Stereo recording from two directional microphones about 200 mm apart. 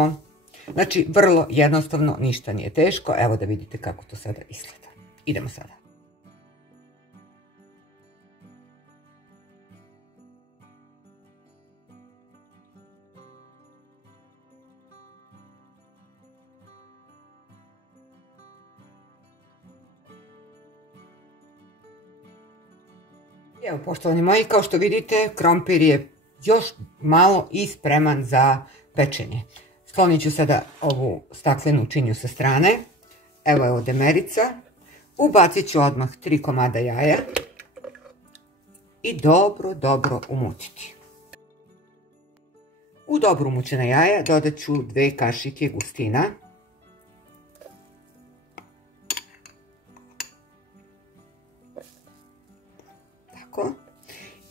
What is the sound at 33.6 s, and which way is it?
Speech, 40° left (ahead or behind).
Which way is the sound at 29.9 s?
30° left (ahead or behind).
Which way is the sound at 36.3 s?
35° left (ahead or behind).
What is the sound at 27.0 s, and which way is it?
Speech, 35° left (ahead or behind).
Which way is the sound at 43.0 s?
35° left (ahead or behind).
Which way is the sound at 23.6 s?
30° left (ahead or behind).